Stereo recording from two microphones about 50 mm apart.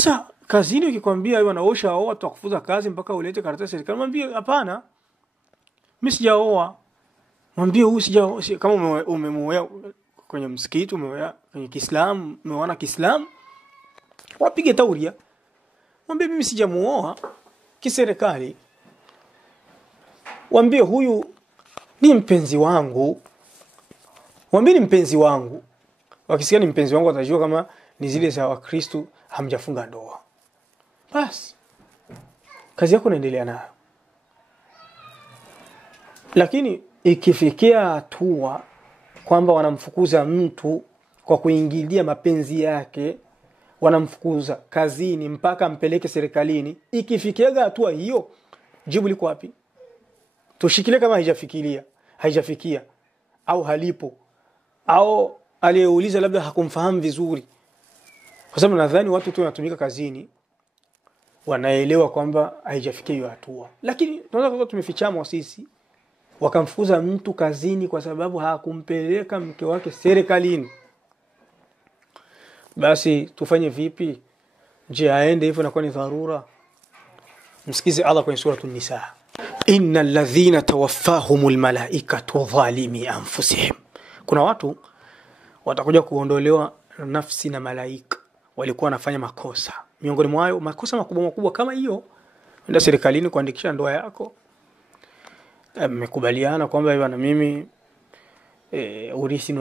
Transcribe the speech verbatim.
Sasa kazini ukikwambia wewe unaosha oa tukufuza kazi mpaka ulete karatasi serikali, mwambie hapana. Mimi sijaoa. Mwambie huyu sijaoa. Kama umemuoa kwenye msikiti, umeoa kwenye Kiislamu, umeoana Kiislamu, wapige tauria. Mwambie mimi sijamuoa kiserikali. Mwambie huyu ni mpenzi wangu. Mwambie ni mpenzi wangu. Wakisikia ni mpenzi wangu watajua kama ni zile za Wakristo hamjafunga ndoa. Basi kazi yako inaendelea nayo. Lakini ikifikia hatua kwamba wanamfukuza mtu kwa kuingilia mapenzi yake, wanamfukuza kazini mpaka mpeleke serikalini, ikifikia hatua hiyo, jibu liko wapi? Tushikilie kama haijafikiria, haijafikia au halipo, au aliyeuliza labda hakumfahamu vizuri. Kwa sababu nadhani watu tu wanatumika kazini wanaelewa kwamba haijafikia hiyo hatua. Lakini tunaweza kuwa tumefichama sisi, wakamfukuza mtu kazini kwa sababu hakumpeleka mke wake serikalini. Basi tufanye vipi? Je, aende hivyo na kwa ni dharura? Msikize Allah kwenye sura An-Nisa. Innal ladhina tawaffahumul malaikatu zalimi anfusihim. Kuna watu watakuja kuondolewa nafsi na malaika, walikuwa wanafanya makosa. Miongoni mwao makosa makubwa makubwa kama hiyo, nenda serikalini kuandikisha ndoa yako. Mmekubaliana kwamba bwana mimi e, urithi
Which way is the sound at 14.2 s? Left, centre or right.
Centre.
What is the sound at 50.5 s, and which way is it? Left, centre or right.
A man's voice, right.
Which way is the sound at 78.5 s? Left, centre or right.
Right.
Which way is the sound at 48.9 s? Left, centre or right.
Right.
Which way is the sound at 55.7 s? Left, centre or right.
Centre.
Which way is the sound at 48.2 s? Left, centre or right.
Centre.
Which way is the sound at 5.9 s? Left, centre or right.
Right.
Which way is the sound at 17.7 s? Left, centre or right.
Centre.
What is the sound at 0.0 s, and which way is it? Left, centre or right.
A woman's voice, right.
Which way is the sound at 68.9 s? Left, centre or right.
Right.